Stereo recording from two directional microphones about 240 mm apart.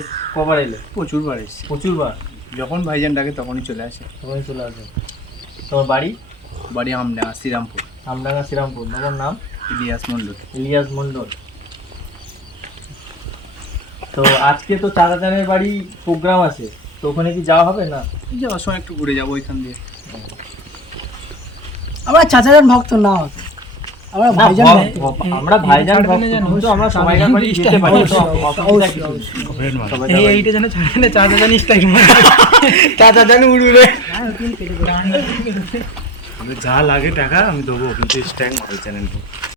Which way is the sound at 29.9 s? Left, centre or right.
Centre.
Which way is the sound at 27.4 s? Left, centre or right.
Left.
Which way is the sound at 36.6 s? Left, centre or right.
Left.